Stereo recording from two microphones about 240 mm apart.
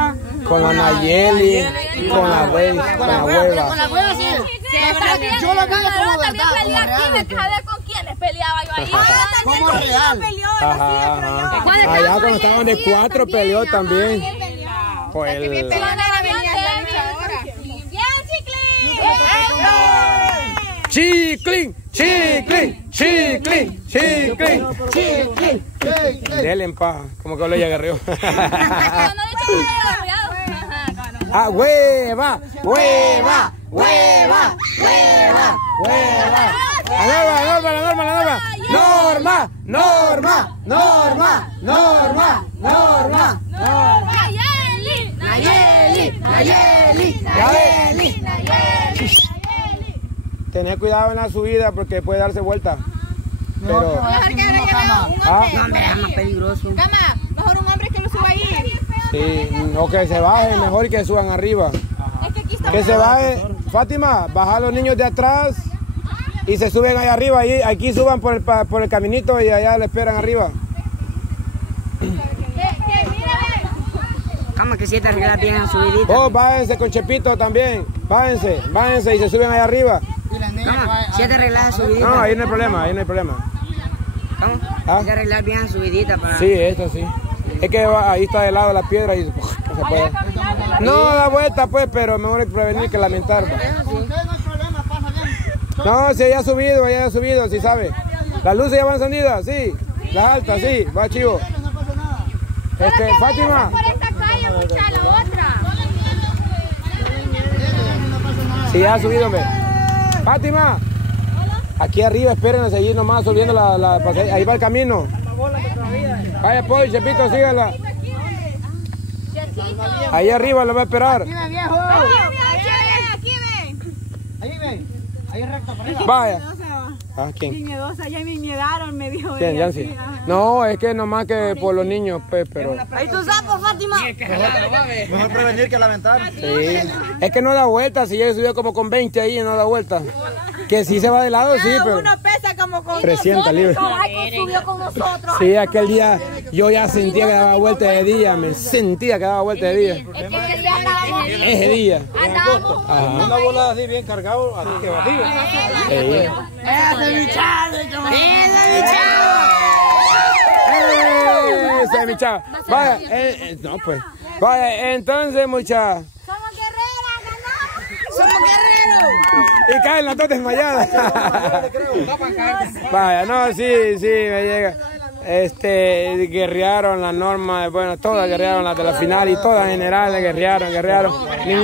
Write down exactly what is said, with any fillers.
Con la Nayeli y con la hueva. Con la hueva. Con la hueva sí. Yo lo veo como verdad. También peleé aquí, me quedé con quiénes peleaba yo ahí. Como real. Allá cuando estaban de cuatro peleó también. Pues el... Bien, Chiclín. Chiclín, chiclín, chiclín, chiclín, chiclín. Dele en paz, como que lo ya agarró. Ah, hueva, hueva, hueva, hueva, hueva. La norma, la norma, la norma. Norma, norma, norma, norma, norma, norma. Nayeli, Nayeli, Nayeli, Nayeli, Nayeli. Tenía cuidado en la subida porque puede darse vuelta. Pero... No, ah. no hombre, es más peligroso. Cama, mejor un hombre que lo suba ahí. Sí, o que se bajen mejor y que suban arriba. Es que aquí está que se baje, Fátima, baja a los niños de atrás y se suben ahí arriba. Y aquí suban por el, por el caminito y allá le esperan arriba. Cama, que si te arreglas bien en subidita. Oh, bájense con Chepito también. Bájense, bájense y se suben ahí arriba. ¿Cómo? Si te arreglas a subidita. No, ahí no hay problema, ahí no hay problema. ¿Cómo? ¿Ah? Hay que arreglar bien a subidita para... Sí, eso sí. Es que ahí está de lado la piedra y uf, no se puede. No, da vuelta pues, pero mejor prevenir que lamentar. No, si ella ha subido, ella ha subido, si sabe. Las luces ya van encendidas, sí. Las altas, sí, va chivo. Este, Fátima. Por esta calle, mucha la otra. Sí, ya ha subido, me. Fátima, aquí arriba esperen a seguir nomás subiendo la, la, ahí va el camino. Vaya pues, Chepito, sígala. Ahí arriba lo va a esperar. Aquí ven, viejo. Aquí ven, ahí ven. Ahí recto para allá. Vaya. ¿Ah, quién? Miedosa, ya me miedaron, me dijo. ¿Quién, Yancy? No, es que nomás que por los niños, pues, pero... Ahí tu sapo, Fátima. Mejor prevenir que lamentar. Sí. Es que no da vuelta, si ya subió como con veinte ahí y no da vuelta. Que sí se va de lado, sí, pero... Uno pesa como con trescientos libras. Subió con nosotros. Sí, aquel día yo ya sentía que daba vuelta de día, me sentía que daba vuelta de día. Es que ese día. Una bola así bien cargado, así que vacío. ¡Ese mi chavo! ¡Ese mi chavo! Vaya, eh, eh, no pues. Vaya, entonces muchachos. ¡Somos guerreras, ganamos! ¡Somos guerreros! Y caen las dos desmayadas. Vaya, no, sí, sí, me llega. Este, guerrearon las normas, bueno, todas guerrearon las de la final y todas en general guerrearon, guerrearon.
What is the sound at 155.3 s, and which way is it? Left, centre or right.
Speech, right.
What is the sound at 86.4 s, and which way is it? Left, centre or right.
Speech, centre.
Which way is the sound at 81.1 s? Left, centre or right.
Right.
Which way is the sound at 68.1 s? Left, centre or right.
Centre.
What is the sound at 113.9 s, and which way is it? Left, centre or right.
Speech, left.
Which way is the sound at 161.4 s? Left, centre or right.
Left.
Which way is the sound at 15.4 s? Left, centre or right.
Left.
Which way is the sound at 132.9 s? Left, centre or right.
Centre.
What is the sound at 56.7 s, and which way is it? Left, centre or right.
Vehicle, left.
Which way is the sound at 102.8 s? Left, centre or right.
Left.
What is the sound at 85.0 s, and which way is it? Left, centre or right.
Speech, right.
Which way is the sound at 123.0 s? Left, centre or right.
Left.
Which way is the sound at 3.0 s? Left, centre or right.
Centre.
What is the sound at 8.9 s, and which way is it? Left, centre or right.
Speech, centre.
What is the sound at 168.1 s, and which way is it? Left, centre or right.
Run, right.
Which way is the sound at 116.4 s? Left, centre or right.
Left.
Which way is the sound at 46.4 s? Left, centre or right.
Right.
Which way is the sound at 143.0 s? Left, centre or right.
Left.